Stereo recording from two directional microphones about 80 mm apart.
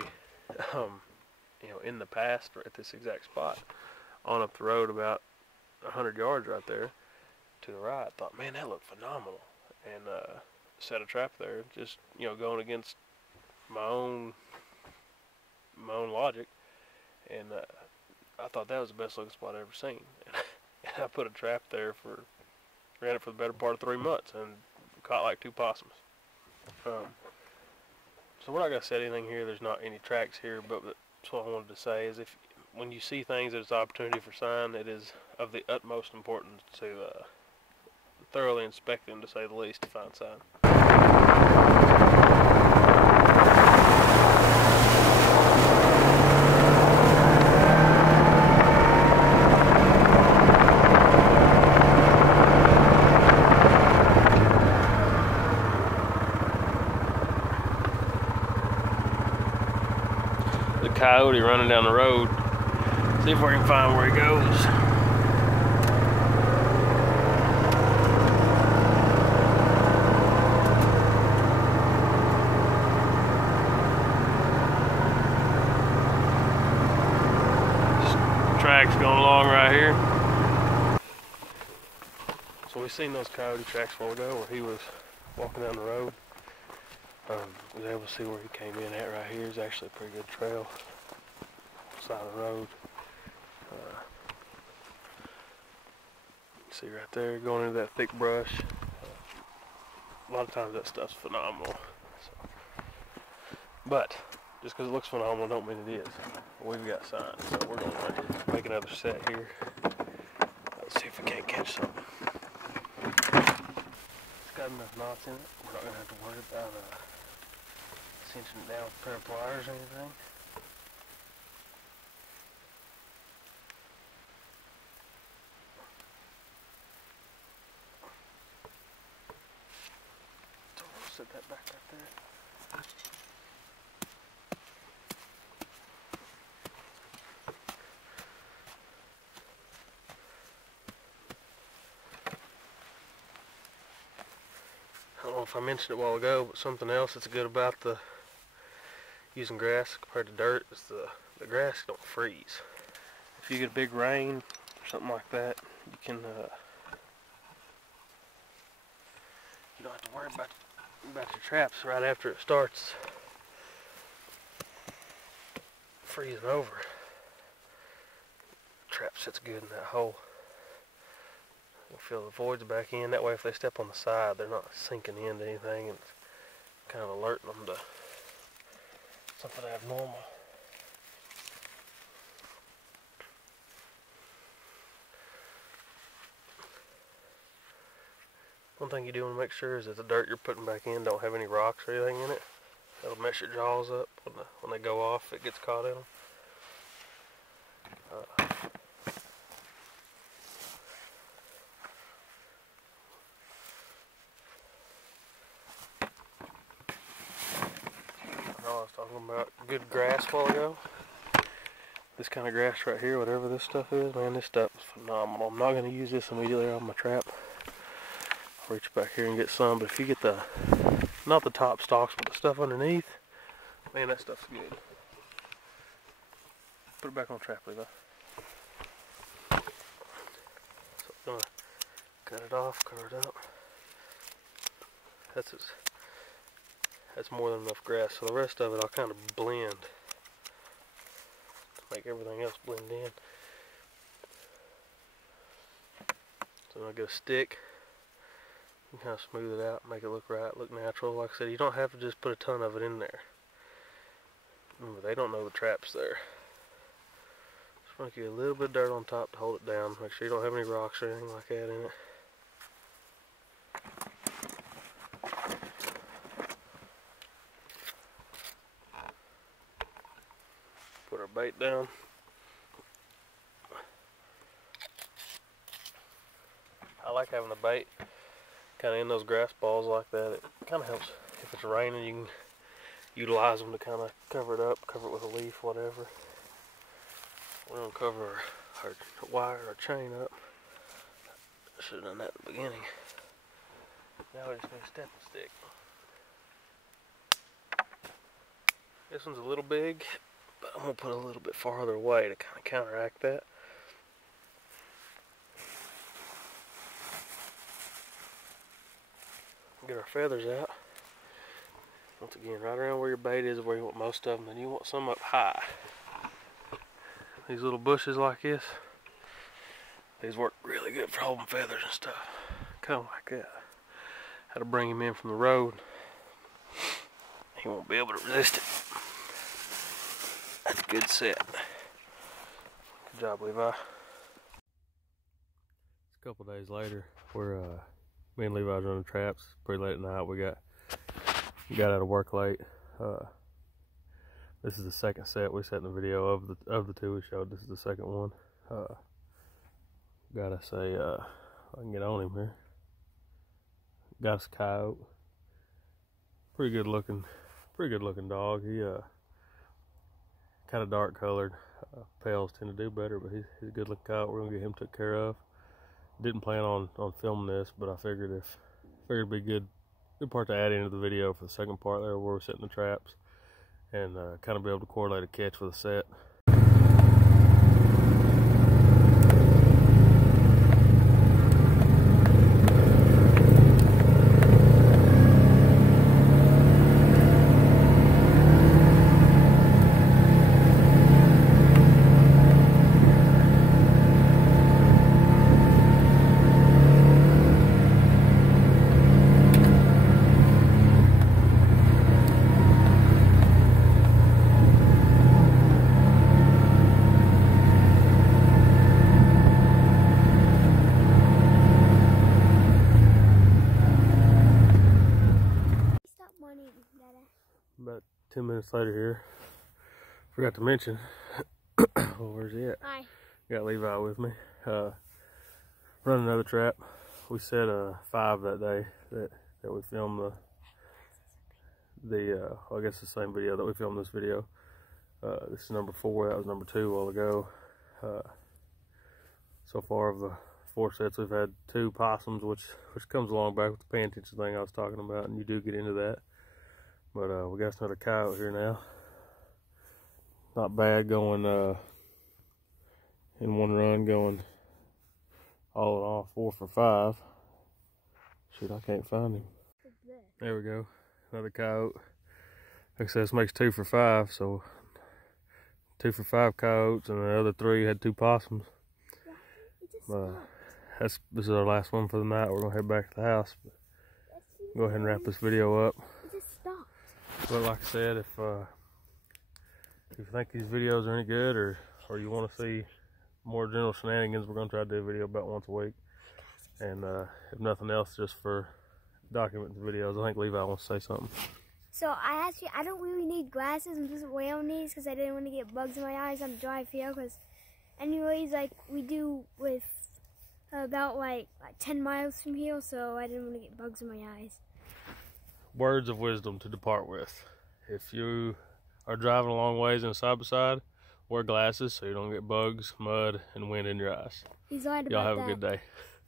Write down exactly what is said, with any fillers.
um, you know, in the past or at this exact spot on up the road about a hundred yards right there to the right. I thought, man, that looked phenomenal, and uh, set a trap there, just, you know, going against my own my own logic, and uh, I thought that was the best looking spot I'd ever seen. And I put a trap there for, ran it for the better part of three months and caught like two possums. Um, so we're not going to set anything here. There's not any tracks here, but that's what I wanted to say is if when you see things as an opportunity for sign, it is of the utmost importance to uh, thoroughly inspect them, to say the least, to find sign. Coyote running down the road. See if we can find where he goes. This track's going along right here. So we've seen those coyote tracks a while ago where he was walking down the road. Um, we was able to see where he came in at right here. It's actually a pretty good trail. Side of the road. Uh, see right there, going into that thick brush. Uh, a lot of times that stuff's phenomenal. So. But just because it looks phenomenal don't mean it is. We've got signs, so we're going to make another set here. Let's see if we can't catch something. It's got enough knots in it. We're not going to have to worry about uh, cinching it down with a pair of pliers or anything. Set that back right there. I don't know if I mentioned it a while ago, but something else that's good about the using grass compared to dirt is the, the grass don't freeze. If you get a big rain or something like that, you can uh, you don't have to worry about about your traps right after it starts freezing over. Trap sits good in that hole. You'll feel the voids back in. That way if they step on the side, they're not sinking into anything, and it's kind of alerting them to something abnormal. One thing you do want to make sure is that the dirt you're putting back in don't have any rocks or anything in it. That'll mess your jaws up when, the, when they go off, it gets caught in them. Uh, I know I was talking about good grass a while ago. This kind of grass right here, whatever this stuff is, man, this stuff is phenomenal. I'm not going to use this immediately on my trap. Reach back here and get some, but if you get the, not the top stalks, but the stuff underneath, man, that stuff's good. Put it back on the trap, Levi. So I'm gonna cut it off, cover it up. That's as, that's more than enough grass. So the rest of it I'll kind of blend to make everything else blend in. So I'll get a stick. You can kind of smooth it out, make it look right, look natural. Like I said, you don't have to just put a ton of it in there. Remember, they don't know the trap's there. Just want to get a little bit of dirt on top to hold it down. Make sure you don't have any rocks or anything like that in it. Put our bait down. I like having the bait kind of in those grass balls like that. It kind of helps if it's raining. You can utilize them to kind of cover it up, cover it with a leaf, whatever. We're gonna cover our, our wire, our chain up. I should have done that at the beginning. Now we just need a stepping stick. This one's a little big, but I'm gonna put a little bit farther away to kind of counteract that. Get our feathers out. Once again, right around where your bait is, where you want most of them, and you want some up high. These little bushes like this, these work really good for holding feathers and stuff. Kind of like that. How to bring him in from the road. He won't be able to resist it. That's a good set. Good job, Levi. It's a couple days later. We're uh, me and Levi's running traps. Pretty late at night. We got we got out of work late. Uh, this is the second set we set in the video of the of the two we showed. This is the second one. Uh, gotta say, uh, I can get on him here. Got us a coyote. Pretty good looking, pretty good looking dog. He uh, kind of dark colored. Uh, pales tend to do better, but he's, he's a good looking coyote. We're gonna get him took care of. Didn't plan on on filming this, but I figured if figured it'd be good good part to add into the video for the second part there where we're setting the traps and uh, kind of be able to correlate a catch with a set. About ten minutes later here, forgot to mention, oh, where's he at? Hi. Got Levi with me. Uh, running another trap. We set uh, five that day that, that we filmed the, the uh, well, I guess the same video that we filmed this video. Uh, this is number four, that was number two a while ago. Uh, so far of the four sets, we've had two possums, which, which comes along back with the paying attention thing I was talking about, and you do get into that. But uh, we got another coyote here now. Not bad going uh, in one run, going all in all four for five. Shoot, I can't find him. There we go, another coyote. Like I said, this makes two for five, so two for five coyotes, and the other three had two possums. Yeah, uh, that's this is our last one for the night. We're gonna head back to the house. But go ahead and wrap this video up. But like I said, if uh, if you think these videos are any good, or or you want to see more general shenanigans, we're gonna try to do a video about once a week. And uh, if nothing else, just for documenting the videos. I think Levi wants to say something. So I actually I don't really need glasses. I'm just wearing these because I didn't want to get bugs in my eyes on dry field. Because anyways, like we do with uh, about like, like ten miles from here, so I didn't want to get bugs in my eyes. Words of wisdom to depart with. If you are driving a long ways in a side by side, wear glasses so you don't get bugs, mud, and wind in your eyes. Y'all have that. a good day.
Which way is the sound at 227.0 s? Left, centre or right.
Right.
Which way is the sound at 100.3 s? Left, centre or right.
Right.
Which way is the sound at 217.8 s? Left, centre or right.
Right.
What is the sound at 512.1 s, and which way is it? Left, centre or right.
Speech, left.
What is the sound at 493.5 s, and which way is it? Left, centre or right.
Speech, centre.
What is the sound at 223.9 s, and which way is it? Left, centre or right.
Speech, right.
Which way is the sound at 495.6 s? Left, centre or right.
Centre.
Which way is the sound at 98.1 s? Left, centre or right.
Left.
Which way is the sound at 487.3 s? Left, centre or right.
Left.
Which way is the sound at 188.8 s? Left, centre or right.
Right.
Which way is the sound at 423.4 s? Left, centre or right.
Left.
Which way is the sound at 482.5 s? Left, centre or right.
Left.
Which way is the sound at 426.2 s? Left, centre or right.
Left.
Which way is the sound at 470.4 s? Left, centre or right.
Centre.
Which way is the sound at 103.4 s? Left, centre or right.
Centre.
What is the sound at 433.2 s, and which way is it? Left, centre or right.
Speech, left.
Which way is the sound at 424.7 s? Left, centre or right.
Left.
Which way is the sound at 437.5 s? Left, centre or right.
Centre.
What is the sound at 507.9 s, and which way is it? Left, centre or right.
Speech, left.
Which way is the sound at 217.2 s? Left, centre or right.
Right.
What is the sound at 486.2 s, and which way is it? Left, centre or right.
Whispering, right.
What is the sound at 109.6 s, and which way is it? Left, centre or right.
Vehicle, left.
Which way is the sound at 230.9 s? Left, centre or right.
Right.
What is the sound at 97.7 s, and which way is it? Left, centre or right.
Speech, left.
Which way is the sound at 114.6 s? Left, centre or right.
Centre.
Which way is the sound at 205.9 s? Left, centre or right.
Right.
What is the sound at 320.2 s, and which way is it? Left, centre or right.
Speech, centre.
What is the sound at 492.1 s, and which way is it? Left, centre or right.
Speech, centre.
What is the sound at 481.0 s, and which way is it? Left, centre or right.
Speech, left.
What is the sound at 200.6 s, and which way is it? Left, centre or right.
Zipper, right.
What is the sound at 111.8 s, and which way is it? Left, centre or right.
Vehicle, left.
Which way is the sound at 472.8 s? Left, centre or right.
Centre.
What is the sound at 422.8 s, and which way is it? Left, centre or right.
Speech, centre.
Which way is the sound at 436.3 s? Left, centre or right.
Centre.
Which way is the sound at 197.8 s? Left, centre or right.
Right.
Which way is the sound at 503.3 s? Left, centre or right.
Right.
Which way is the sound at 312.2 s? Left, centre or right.
Right.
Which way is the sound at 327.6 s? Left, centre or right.
Right.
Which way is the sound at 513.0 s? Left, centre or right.
Left.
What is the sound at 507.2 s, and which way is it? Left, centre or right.
Speech, left.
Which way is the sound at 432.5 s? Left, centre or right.
Centre.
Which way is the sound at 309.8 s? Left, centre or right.
Right.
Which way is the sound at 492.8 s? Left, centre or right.
Left.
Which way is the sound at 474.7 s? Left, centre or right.
Left.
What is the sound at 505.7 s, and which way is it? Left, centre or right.
Speech, centre.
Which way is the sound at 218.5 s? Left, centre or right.
Right.